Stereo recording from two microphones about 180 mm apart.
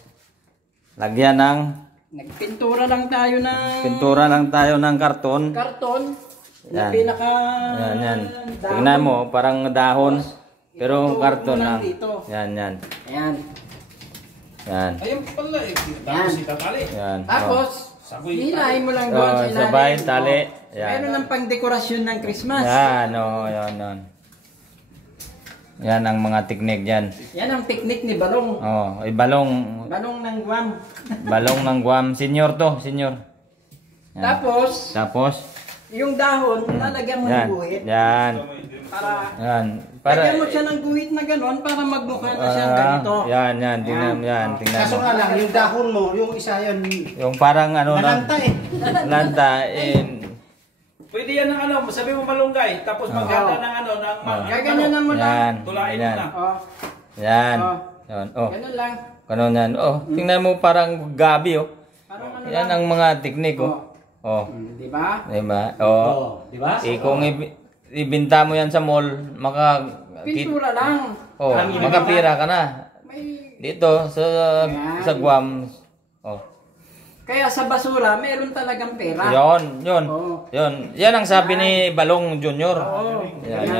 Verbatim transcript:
Lagyan ng... Nagpintura lang tayo ng... Pintura lang tayo ng karton. Karton. Yan. Na pinaka... Yan, yan. Tingnan mo, parang dahon. Pero karton lang. Dito. Yan, yan. Ayan. Yan. Ayun pala eh. Tapos itatali. Yan. Tapos, hilahin mo lang doon oh, sa ilalim. Sabay, tali. Yan. Meron ng pang-dekorasyon ng Christmas. Yan, o. Oh, yan, yan. Yan ang mga teknik dyan. Yan ang teknik ni Balong. Oh, ay Balong. Balong ng Guam. Balong ng Guam. Senior to, senior. Yan. Tapos, tapos, yung dahon, lalagyan mo ng guhit. Yan. Para, yan. Para, lagyan mo siya ng guhit na gano'n para magmukha na uh, siyang ganito. Yan, yan. Tingnan mo yan. Kaso nga lang, yung dahon mo, yung isa yan. Yung parang ano na. Lanta eh. Lanta. eh. Pwede yan ng ano, sabi mo malunggay. Tapos maganda ng ano, ng oh. Gaganyanan mo lang. Tulain mo lang. Oh. Yan. Oh. Yan. Oh. Ganun lang. Ganun yan. Oh, tingnan mo parang gabi oh. Parang ano yan lang. Ang mga teknik oh. Oh. Hmm, di ba? Di ba? Oh. Oh. Di ba? Eh, kung ibinta mo yan sa mall, maka... Pintura lang. Oh, makapira ka na. May... Dito, sa, sa Guam. Oh. Kaya sa basura, meron talagang pera. Yon, yon. Oh. Yon. Yan ang sabi yan. Ni Balong Junior. Oh. Yan, yan.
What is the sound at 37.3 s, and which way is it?
Speech, 5° right (ahead or behind).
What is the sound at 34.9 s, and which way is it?
Speech, 5° right (ahead or behind).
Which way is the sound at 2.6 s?
55° left (ahead or behind).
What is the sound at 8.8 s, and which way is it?
Speech, 5° right (ahead or behind).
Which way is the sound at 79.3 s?
Centre (ahead or behind).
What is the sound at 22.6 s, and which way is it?
Speech, 5° right (ahead or behind).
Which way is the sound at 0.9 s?
10° right (ahead or behind).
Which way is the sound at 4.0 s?
10° right (ahead or behind).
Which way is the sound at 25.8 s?
5° right (ahead or behind).